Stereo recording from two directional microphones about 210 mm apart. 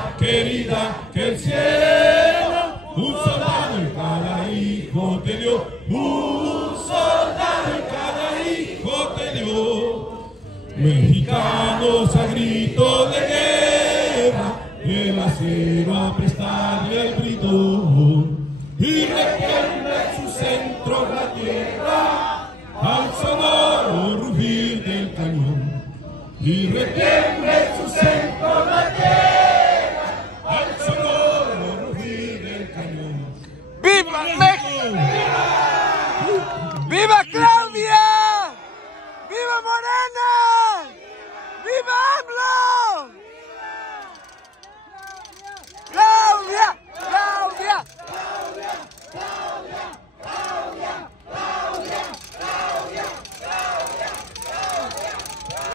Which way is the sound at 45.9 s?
10° right (ahead or behind).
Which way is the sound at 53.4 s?
50° right (ahead or behind).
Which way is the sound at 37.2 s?
5° right (ahead or behind).